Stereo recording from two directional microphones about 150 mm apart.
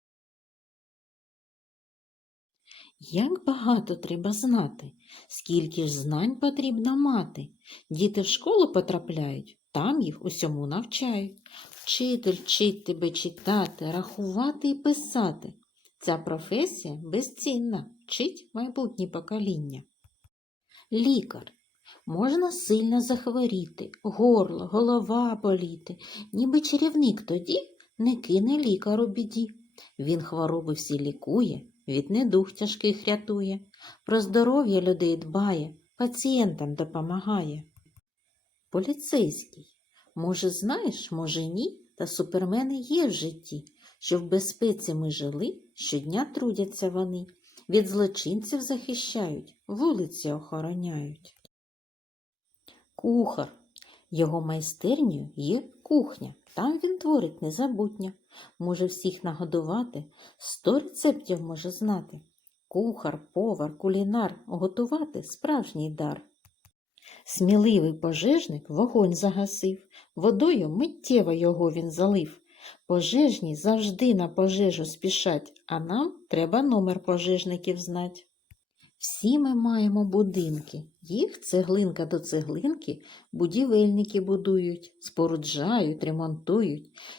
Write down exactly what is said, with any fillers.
Як багато треба знати, скільки ж знань потрібно мати. Діти в школу потрапляють, там їх усьому навчають. Вчитель вчить тебе читати, рахувати і писати. Ця професія безцінна, вчить майбутнє покоління. Лікар. Можна сильно захворіти, горло, голова боліти. Ніби чарівник тоді не кине лікар у біді. Він хвороби всі лікує, від недуг тяжких рятує. Про здоров'я людей дбає, пацієнтам допомагає. Поліцейський. Може знаєш, може ні, та супермени є в житті. Щоб в безпеці ми жили, щодня трудяться вони. Від злочинців захищають, вулиці охороняють. Кухар. Його майстернею є кухня. Там він творить незабутнє. Може всіх нагодувати, сто рецептів може знати. Кухар, повар, кулінар – готувати справжній дар. Сміливий пожежник вогонь загасив, водою миттєво його він залив. Пожежні завжди на пожежу спішать, а нам треба номер пожежників знать. Всі ми маємо будинки, їх цеглинка до цеглинки будівельники будують, споруджають, ремонтують.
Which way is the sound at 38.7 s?
30° left (ahead or behind).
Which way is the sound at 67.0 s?
45° left (ahead or behind).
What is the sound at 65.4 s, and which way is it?
Speech, 35° left (ahead or behind).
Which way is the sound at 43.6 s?
30° left (ahead or behind).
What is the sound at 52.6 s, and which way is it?
Speech, 30° left (ahead or behind).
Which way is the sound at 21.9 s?
30° left (ahead or behind).